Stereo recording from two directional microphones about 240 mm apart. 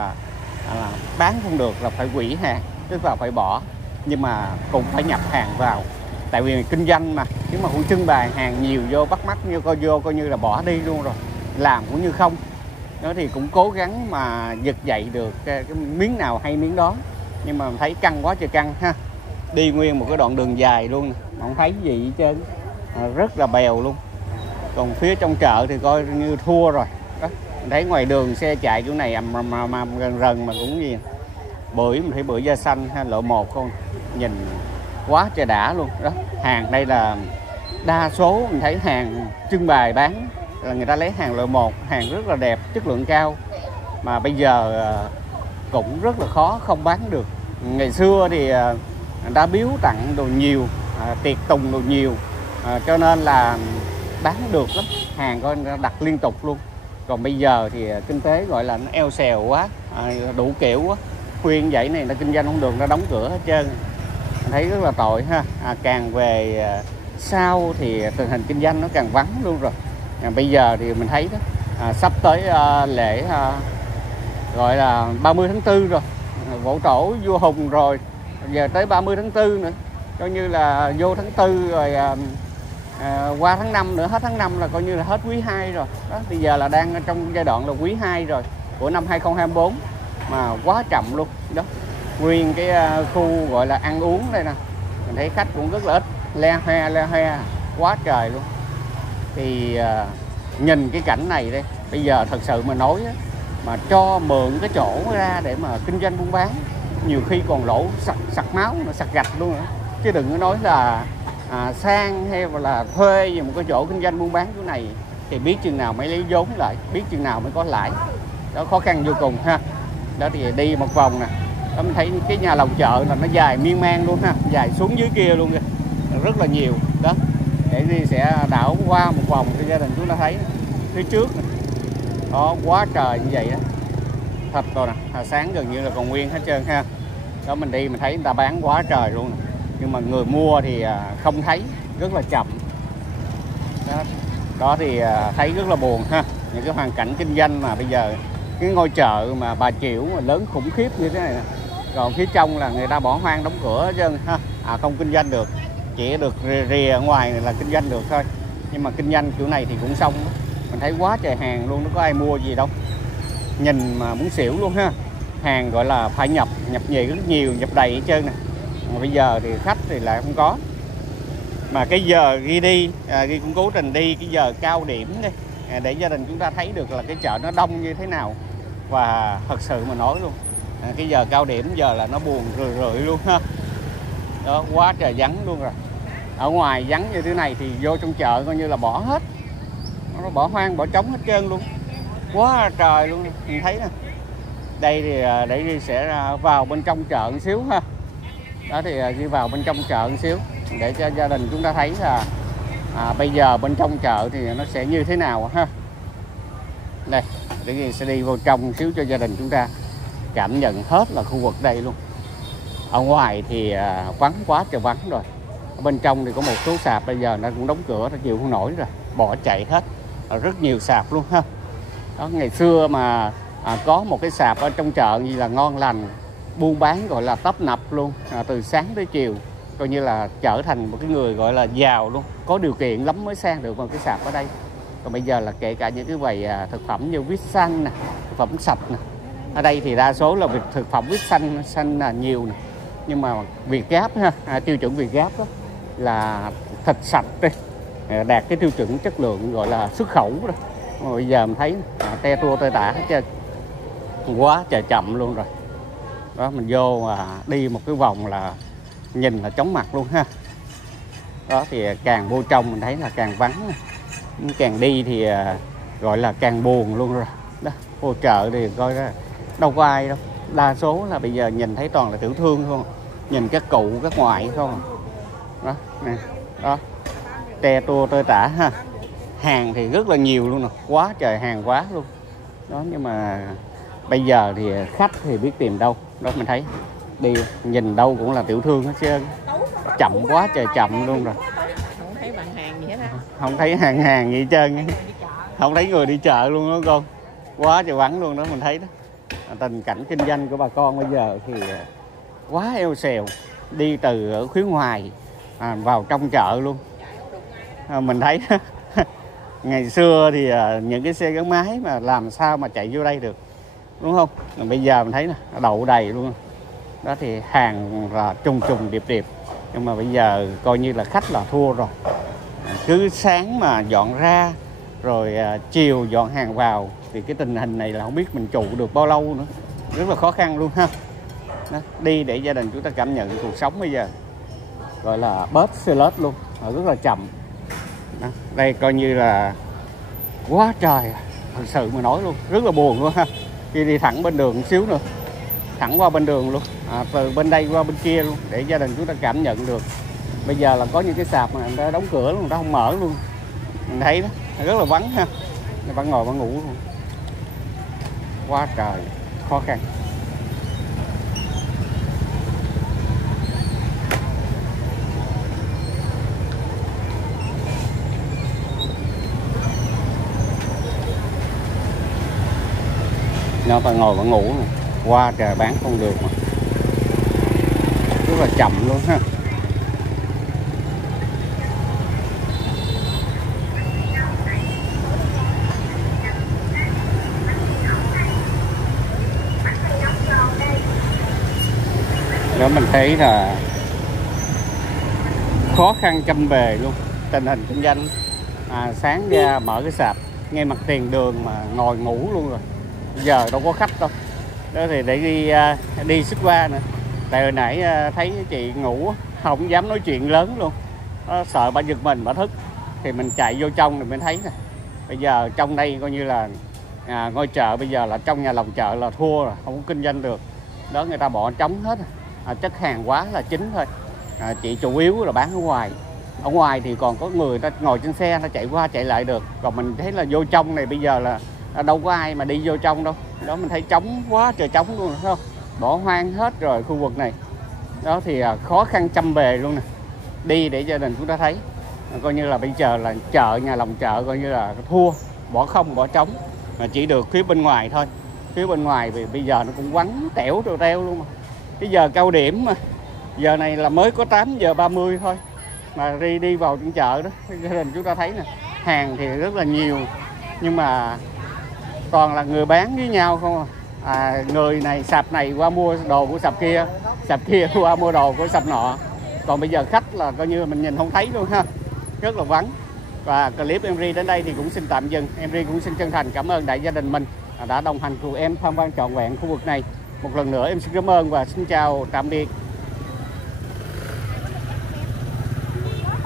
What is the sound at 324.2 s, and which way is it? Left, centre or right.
Speech, right.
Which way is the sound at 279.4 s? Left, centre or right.
Right.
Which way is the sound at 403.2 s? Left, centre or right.
Centre.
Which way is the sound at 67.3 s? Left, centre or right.
Centre.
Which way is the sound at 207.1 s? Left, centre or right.
Centre.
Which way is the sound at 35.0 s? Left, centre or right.
Centre.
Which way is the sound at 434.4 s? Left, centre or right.
Right.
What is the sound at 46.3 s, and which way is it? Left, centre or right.
Speech, centre.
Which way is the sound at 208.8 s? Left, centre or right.
Centre.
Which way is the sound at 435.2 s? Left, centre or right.
Centre.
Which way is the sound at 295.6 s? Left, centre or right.
Right.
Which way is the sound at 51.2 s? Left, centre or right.
Centre.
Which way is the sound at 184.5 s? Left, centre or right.
Right.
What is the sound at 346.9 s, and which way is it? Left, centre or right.
Speech, centre.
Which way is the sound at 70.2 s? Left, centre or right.
Centre.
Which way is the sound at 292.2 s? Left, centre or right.
Right.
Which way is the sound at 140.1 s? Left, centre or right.
Centre.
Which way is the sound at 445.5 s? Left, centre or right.
Right.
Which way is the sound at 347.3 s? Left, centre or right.
Centre.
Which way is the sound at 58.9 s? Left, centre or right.
Right.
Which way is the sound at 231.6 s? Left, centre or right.
Right.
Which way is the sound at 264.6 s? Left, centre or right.
Centre.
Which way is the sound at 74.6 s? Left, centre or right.
Centre.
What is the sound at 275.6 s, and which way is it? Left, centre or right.
A man's voice, centre.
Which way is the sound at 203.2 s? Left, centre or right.
Centre.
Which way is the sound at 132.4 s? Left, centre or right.
Centre.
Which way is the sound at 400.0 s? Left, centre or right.
Centre.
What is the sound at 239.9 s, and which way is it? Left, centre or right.
Speech, centre.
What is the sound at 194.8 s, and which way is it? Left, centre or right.
Speech, centre.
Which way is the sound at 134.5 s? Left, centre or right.
Centre.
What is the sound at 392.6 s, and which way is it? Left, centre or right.
Speech, centre.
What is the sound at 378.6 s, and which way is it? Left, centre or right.
Speech, centre.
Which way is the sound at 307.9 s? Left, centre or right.
Centre.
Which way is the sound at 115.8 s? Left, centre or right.
Centre.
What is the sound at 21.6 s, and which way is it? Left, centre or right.
Speech, left.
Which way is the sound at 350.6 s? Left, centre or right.
Centre.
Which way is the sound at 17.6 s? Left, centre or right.
Centre.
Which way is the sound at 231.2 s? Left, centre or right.
Right.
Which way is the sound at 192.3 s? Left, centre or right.
Right.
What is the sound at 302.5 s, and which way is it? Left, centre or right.
A man's voice, centre.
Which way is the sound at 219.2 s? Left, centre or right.
Centre.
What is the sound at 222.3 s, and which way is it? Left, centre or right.
Speech, centre.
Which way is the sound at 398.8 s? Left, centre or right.
Centre.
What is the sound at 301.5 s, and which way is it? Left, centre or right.
Speech, centre.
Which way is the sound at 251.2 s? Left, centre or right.
Centre.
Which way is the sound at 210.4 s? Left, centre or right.
Centre.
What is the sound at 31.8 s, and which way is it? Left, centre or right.
Speech, centre.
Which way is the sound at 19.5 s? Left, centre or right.
Right.